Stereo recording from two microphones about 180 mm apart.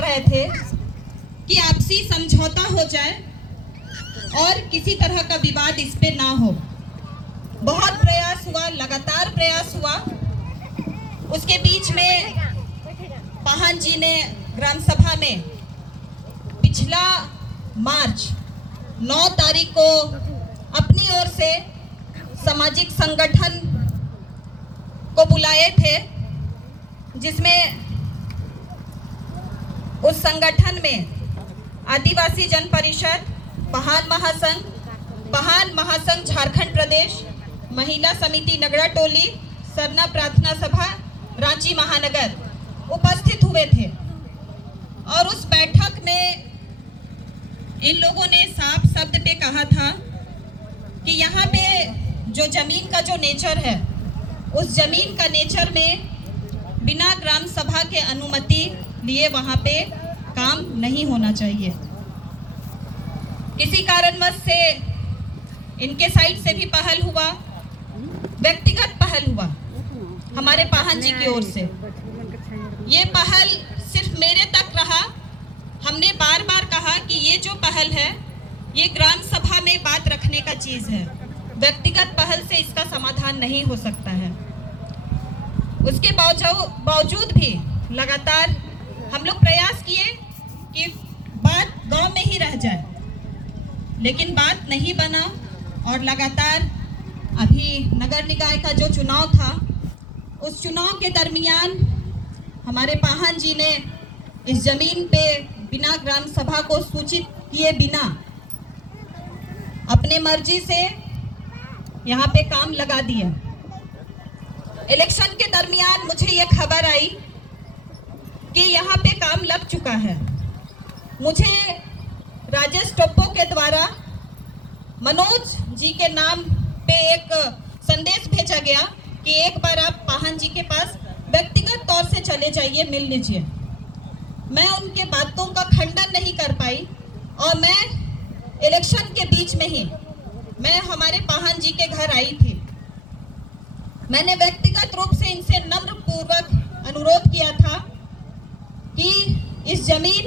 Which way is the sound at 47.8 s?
75° right (ahead or behind).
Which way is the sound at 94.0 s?
90° right.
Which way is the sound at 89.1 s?
10° left (ahead or behind).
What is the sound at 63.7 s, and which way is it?
A woman's voice, 10° left (ahead or behind).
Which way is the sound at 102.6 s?
15° right (ahead or behind).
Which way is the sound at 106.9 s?
15° right (ahead or behind).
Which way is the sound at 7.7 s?
15° right (ahead or behind).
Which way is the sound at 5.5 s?
55° left (ahead or behind).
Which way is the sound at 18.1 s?
25° right (ahead or behind).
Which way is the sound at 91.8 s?
90° right.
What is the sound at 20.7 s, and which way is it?
A man's voice, 20° right (ahead or behind).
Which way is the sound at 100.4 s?
15° right (ahead or behind).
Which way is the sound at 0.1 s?
15° right (ahead or behind).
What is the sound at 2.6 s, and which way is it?
A woman's voice, 55° left (ahead or behind).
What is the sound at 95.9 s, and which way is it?
A man's voice, 55° right (ahead or behind).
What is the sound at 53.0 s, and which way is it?
A woman's voice, 35° right (ahead or behind).